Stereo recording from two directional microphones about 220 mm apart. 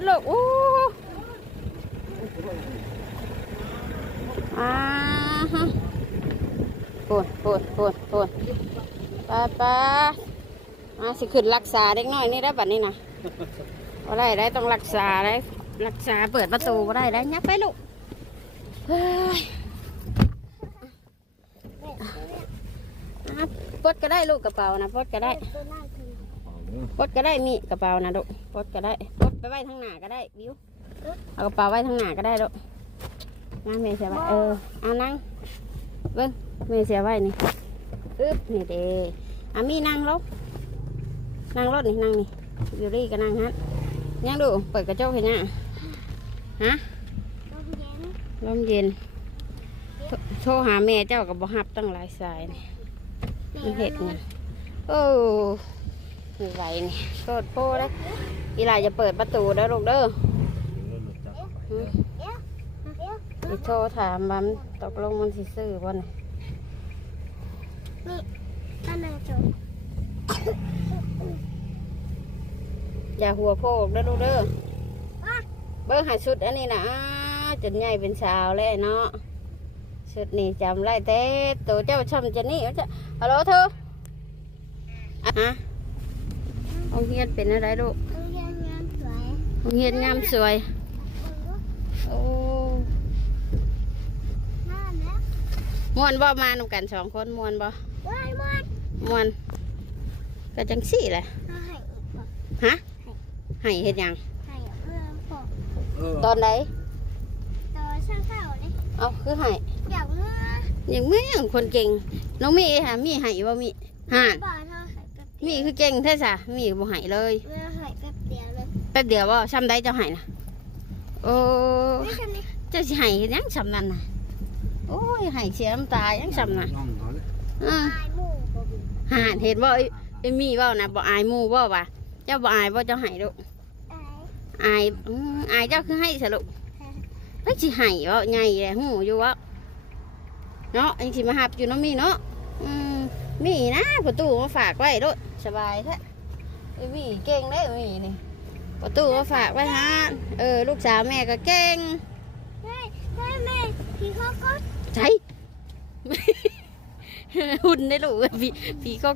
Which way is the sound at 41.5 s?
25° left (ahead or behind).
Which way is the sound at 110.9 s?
35° left (ahead or behind).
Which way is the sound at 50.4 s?
30° left (ahead or behind).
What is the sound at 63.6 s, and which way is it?
Speech, 20° left (ahead or behind).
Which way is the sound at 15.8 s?
30° left (ahead or behind).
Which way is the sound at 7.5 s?
15° right (ahead or behind).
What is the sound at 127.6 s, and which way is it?
Speech, 40° left (ahead or behind).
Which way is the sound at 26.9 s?
35° left (ahead or behind).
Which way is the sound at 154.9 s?
35° left (ahead or behind).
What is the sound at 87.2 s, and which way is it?
Speech, 40° left (ahead or behind).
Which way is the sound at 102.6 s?
35° left (ahead or behind).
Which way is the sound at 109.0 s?
25° left (ahead or behind).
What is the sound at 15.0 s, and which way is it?
Speech, centre (ahead or behind).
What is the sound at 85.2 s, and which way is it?
Vehicle, 30° left (ahead or behind).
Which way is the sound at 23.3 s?
45° left (ahead or behind).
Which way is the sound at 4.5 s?
10° right (ahead or behind).